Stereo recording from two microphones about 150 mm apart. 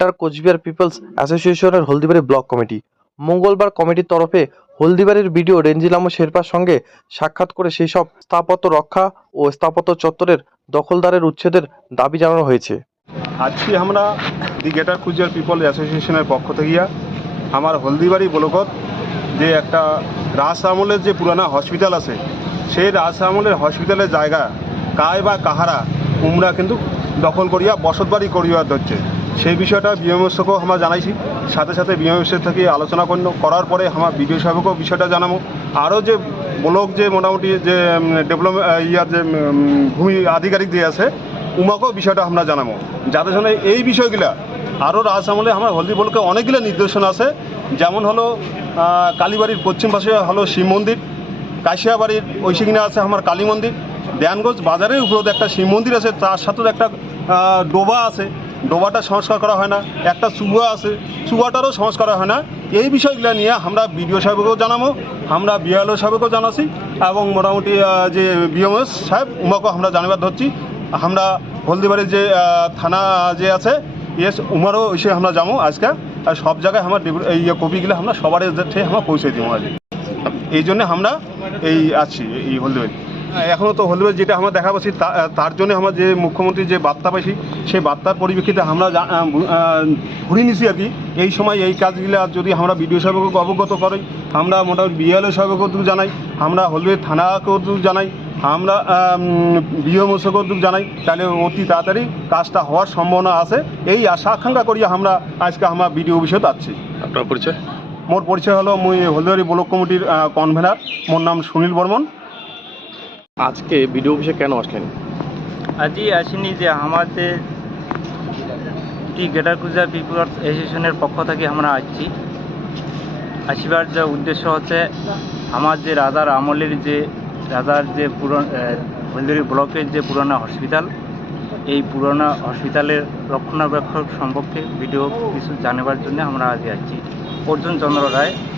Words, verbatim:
গ্রেপ্তার কোচবিহার পিপলস অ্যাসোসিয়েশনের Haldibari block committee. মঙ্গলবার কমিটির তরফে হলদিবাড়ির বিডিও রেঞ্জিলামো শেরপার সঙ্গে সাক্ষাৎ করে সেই সব স্থাপত্য রক্ষা ও স্থাপত্য চত্বরের দখলদারের উচ্ছেদের দাবি জানানো হয়েছে। আজকে আমরা দি গ্রেটার কোচবিহার পিপল অ্যাসোসিয়েশনের পক্ষ থেকে আমার হলদিবাড়ি ব্লকত যে একটা রাজ আমলের যে পুরানা হসপিটাল আছে সেই রাজ আমলের হসপিটালের জায়গা কায় বা কাহারা উমরা কিন্তু দখল করিয়া বসতবাড়ি করিয়া ধরছে। সেই বিষয়টা বিএমএসকেও আমরা জানাইছি, সাথে সাথে বিএমএসের থেকে আলোচনা করার পরে আমার বিডিও সাহেবকেও বিষয়টা জানাবো। আরও যে ব্লক যে মোটামুটি যে ডেভেলপমেন্ট ইয়ার যে ভূমি আধিকারিক যে আছে উমাকেও বিষয়টা আমরা জানাবো, যাদের জন্য এই বিষয়গুলা আরও রাজ আমলে আমার হলদি ব্লকে অনেকগুলো নির্দেশনা আছে। যেমন হলো কালীবাড়ির পশ্চিম পাশে হলো শিব মন্দির, কাশিয়াবাড়ির ওই সেখানে আছে আমার কালী মন্দির, দেয়ানগঞ্জ বাজারের উপরে একটা শিব মন্দির আছে, তার সাথে একটা ডোবা আছে, ডোবাটা সংস্কার করা হয় না, একটা চুয়া আছে, চুয়াটারও সংস্কার করা হয় না। এই বিষয়গুলো নিয়ে আমরা বিডিও সাহেবকেও জানাবো, আমরা বিএলও সাহেবকেও জানাচ্ছি এবং মোটামুটি যে বিএমএস সাহেব উমাকেও আমরা জানাবার ধরছি। আমরা হলদিবাড়ির যে থানা যে আছে ইয়েস উমারও এসে আমরা যাবো আজকে, আর সব জায়গায় আমার এই কপিগুলো আমরা সবার থেকে আমরা পৌঁছে দিব আজ। এই জন্য আমরা এই আছি এই হলদিবাড়ি। এখনও তো হলদিবাড়ি যেটা আমরা দেখা পাচ্ছি তার জন্য আমরা যে মুখ্যমন্ত্রী যে বার্তা পাইছি সেই বার্তার পরিপ্রেক্ষিতে আমরা ঘুরে নিছি আর কি। এই সময় এই কাজগুলো যদি আমরা বিডিও সাহেবকে অবগত করি, আমরা মোটামুটি বিএলও সাহেবকেও জানাই, আমরা হলদিবাড়ি থানাকেও জানাই, আমরা বিএমওসকেও জানাই, তাহলে অতি তাড়াতাড়ি কাজটা হওয়ার সম্ভাবনা আছে। এই আশা আকাঙ্ক্ষা করিয়া আমরা আজকে আমরা বিডিও অফিসে যাচ্ছি। আপনার পরিচয়? মোর পরিচয় হলো মুই হলদিবাড়ি ব্লক কমিটির কনভেনার, মোর নাম সুনীল বর্মন। আজকে বিডিও অফিসে কেন আসলেন? আজই আসিনি যে আমাদের টি গ্রেটার কোচবিহার পিপল অ্যাসোসিয়েশনের পক্ষ থেকে আমরা আসছি। আসিবার যে উদ্দেশ্য হচ্ছে আমার যে রাজার আমলের যে রাজার যে পুরনো হলদিবাড়ি ব্লকের যে পুরনো হসপিটাল, এই পুরনো হসপিটালের রক্ষণাবেক্ষণ সম্পর্কে ভিডিও কিছু জানাবার জন্য আমরা আজ আসছি। অর্জুন চন্দ্র রায়,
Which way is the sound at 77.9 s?
15° right (ahead or behind).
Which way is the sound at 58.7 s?
10° right (ahead or behind).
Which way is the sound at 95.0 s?
45° right (ahead or behind).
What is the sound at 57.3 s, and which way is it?
Mantra, 20° right (ahead or behind).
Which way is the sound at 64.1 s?
5° left (ahead or behind).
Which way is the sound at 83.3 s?
15° right (ahead or behind).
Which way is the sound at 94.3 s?
25° right (ahead or behind).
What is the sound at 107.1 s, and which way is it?
A man's voice, 25° right (ahead or behind).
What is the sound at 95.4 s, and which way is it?
A man's voice, 20° right (ahead or behind).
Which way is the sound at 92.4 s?
Centre (ahead or behind).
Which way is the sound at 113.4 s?
10° right (ahead or behind).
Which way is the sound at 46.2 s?
5° right (ahead or behind).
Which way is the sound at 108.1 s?
15° right (ahead or behind).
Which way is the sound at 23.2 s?
15° right (ahead or behind).